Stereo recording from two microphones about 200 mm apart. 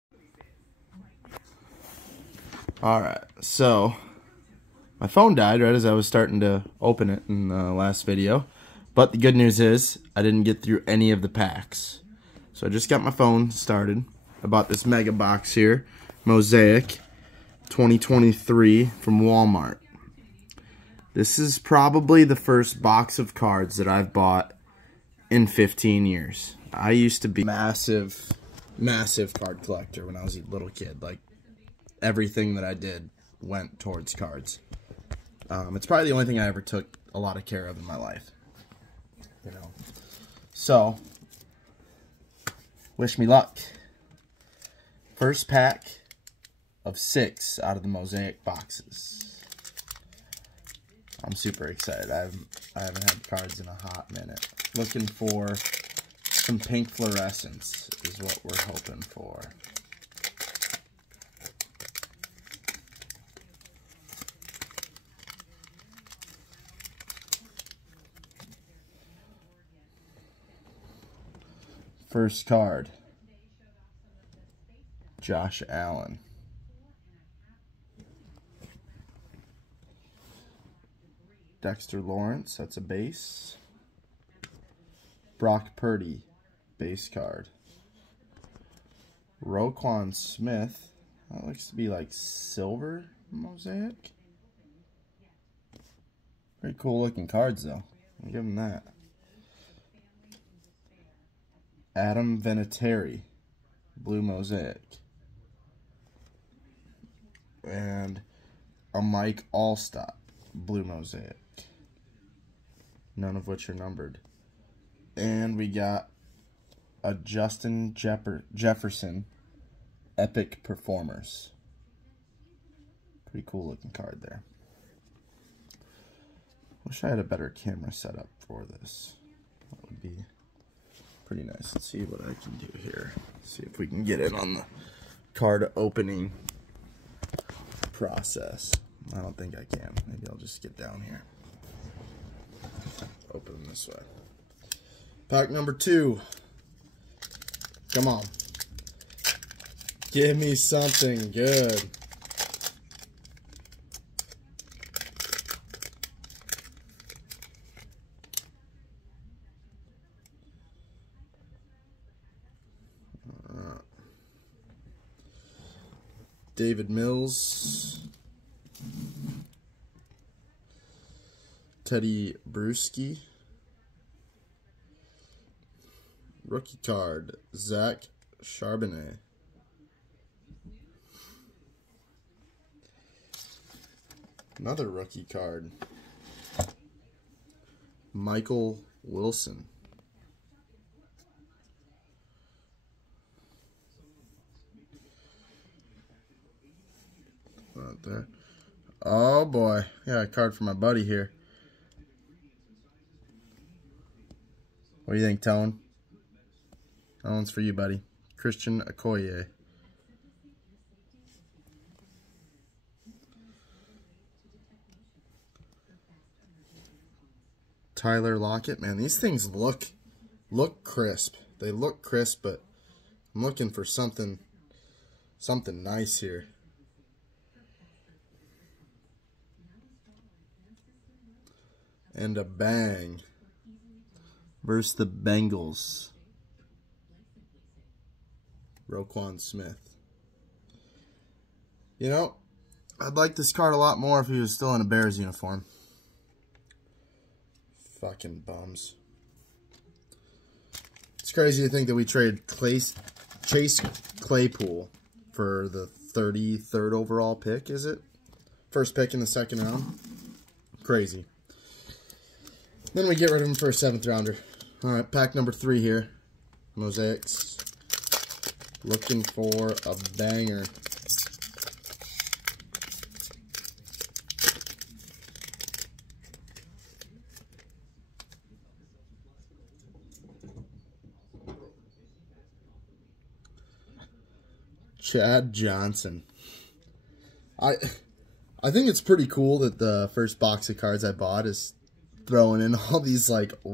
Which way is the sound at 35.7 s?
20° right (ahead or behind).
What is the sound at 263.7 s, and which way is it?
Speech, 25° right (ahead or behind).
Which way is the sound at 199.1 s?
20° right (ahead or behind).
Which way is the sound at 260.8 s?
25° right (ahead or behind).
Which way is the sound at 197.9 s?
25° right (ahead or behind).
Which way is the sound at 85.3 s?
15° right (ahead or behind).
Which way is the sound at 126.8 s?
10° right (ahead or behind).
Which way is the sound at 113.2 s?
10° right (ahead or behind).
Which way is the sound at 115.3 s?
5° right (ahead or behind).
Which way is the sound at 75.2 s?
10° right (ahead or behind).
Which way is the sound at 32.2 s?
15° right (ahead or behind).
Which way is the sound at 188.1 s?
25° right (ahead or behind).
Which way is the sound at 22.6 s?
10° right (ahead or behind).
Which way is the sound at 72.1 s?
20° right (ahead or behind).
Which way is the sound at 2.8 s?
5° right (ahead or behind).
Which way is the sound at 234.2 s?
20° right (ahead or behind).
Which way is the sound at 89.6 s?
10° right (ahead or behind).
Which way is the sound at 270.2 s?
25° right (ahead or behind).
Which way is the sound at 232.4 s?
25° right (ahead or behind).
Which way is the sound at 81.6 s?
10° right (ahead or behind).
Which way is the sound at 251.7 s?
25° right (ahead or behind).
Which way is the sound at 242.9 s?
20° right (ahead or behind).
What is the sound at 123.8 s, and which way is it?
Speech, 25° right (ahead or behind).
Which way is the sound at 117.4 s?
15° right (ahead or behind).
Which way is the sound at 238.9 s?
25° right (ahead or behind).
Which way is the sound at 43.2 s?
10° right (ahead or behind).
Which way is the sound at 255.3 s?
20° right (ahead or behind).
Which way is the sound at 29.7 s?
20° right (ahead or behind).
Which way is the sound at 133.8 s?
20° right (ahead or behind).